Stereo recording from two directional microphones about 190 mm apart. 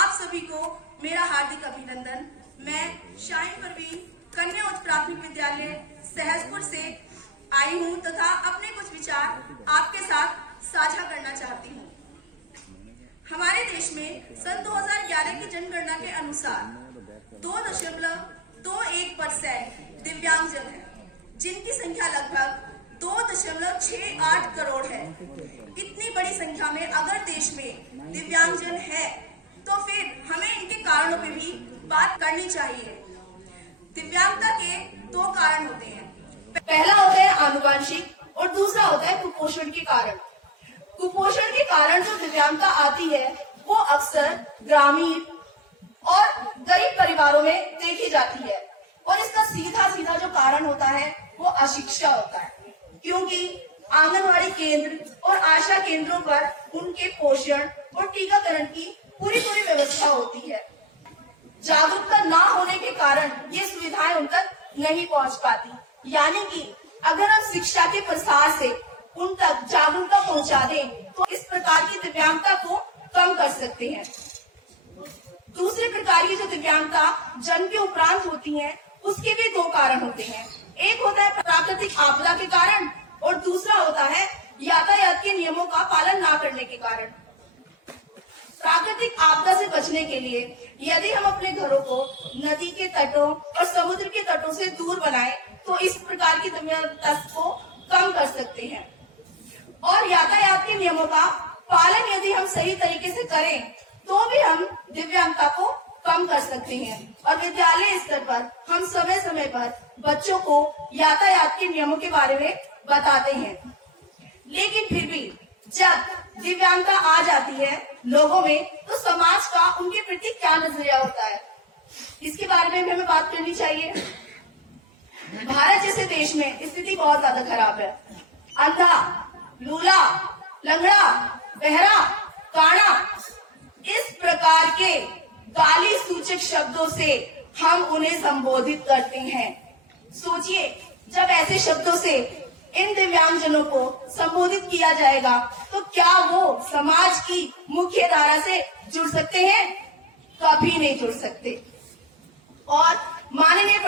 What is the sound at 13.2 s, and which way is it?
A woman's voice, 70° right (ahead or behind).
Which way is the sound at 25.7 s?
65° right (ahead or behind).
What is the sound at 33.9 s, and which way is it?
A woman's voice, 75° right (ahead or behind).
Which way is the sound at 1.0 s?
75° right (ahead or behind).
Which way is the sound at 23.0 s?
65° right (ahead or behind).